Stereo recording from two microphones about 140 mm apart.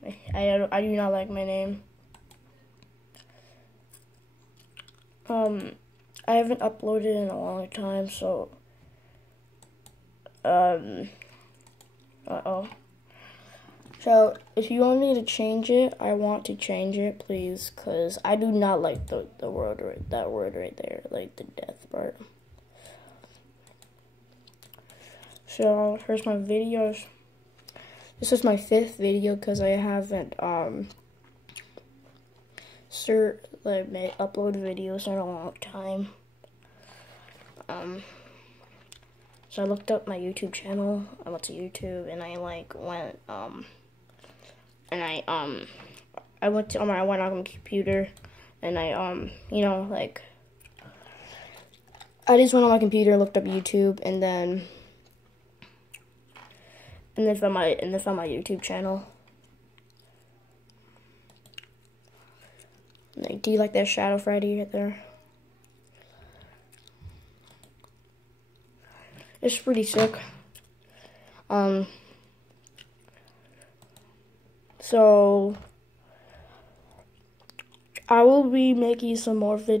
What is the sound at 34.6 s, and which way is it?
Speech, 5° left (ahead or behind).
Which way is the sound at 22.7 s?
30° left (ahead or behind).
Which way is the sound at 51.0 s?
20° left (ahead or behind).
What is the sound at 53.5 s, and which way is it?
Speech, 30° left (ahead or behind).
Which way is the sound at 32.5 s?
30° left (ahead or behind).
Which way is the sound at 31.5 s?
30° left (ahead or behind).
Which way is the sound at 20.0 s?
30° left (ahead or behind).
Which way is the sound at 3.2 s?
10° left (ahead or behind).